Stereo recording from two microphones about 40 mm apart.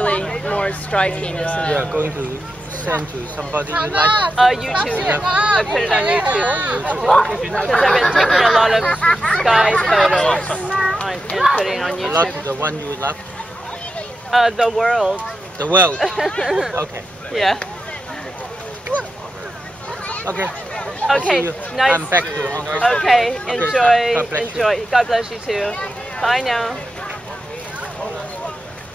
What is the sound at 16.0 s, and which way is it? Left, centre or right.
Speech, centre.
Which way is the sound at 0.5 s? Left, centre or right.
Left.